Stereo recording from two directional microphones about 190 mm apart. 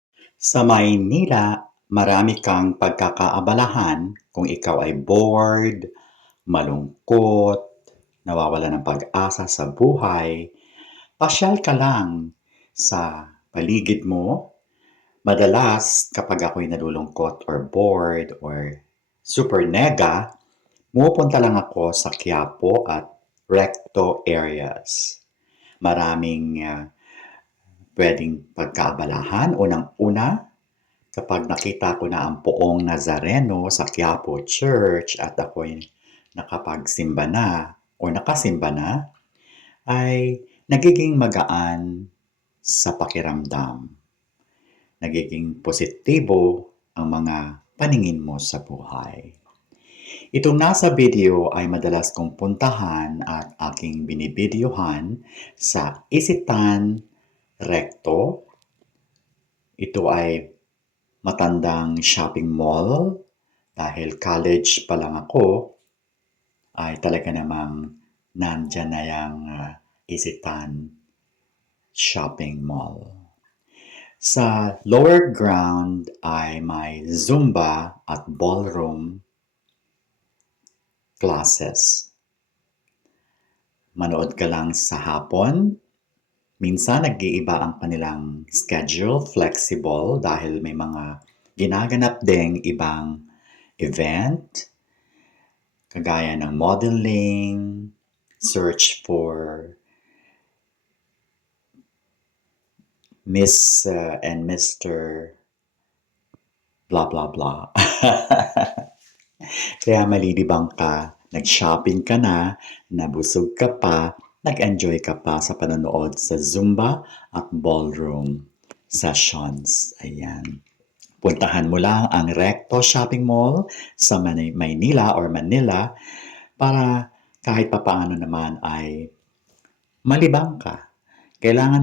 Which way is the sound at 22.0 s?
40° left (ahead or behind).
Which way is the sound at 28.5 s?
45° left (ahead or behind).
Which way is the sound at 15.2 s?
35° left (ahead or behind).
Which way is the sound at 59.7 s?
40° left (ahead or behind).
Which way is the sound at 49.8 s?
45° left (ahead or behind).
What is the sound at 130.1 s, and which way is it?
Speech, 50° left (ahead or behind).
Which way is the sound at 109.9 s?
40° left (ahead or behind).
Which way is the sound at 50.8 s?
40° left (ahead or behind).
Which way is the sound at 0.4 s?
35° left (ahead or behind).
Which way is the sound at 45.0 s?
45° left (ahead or behind).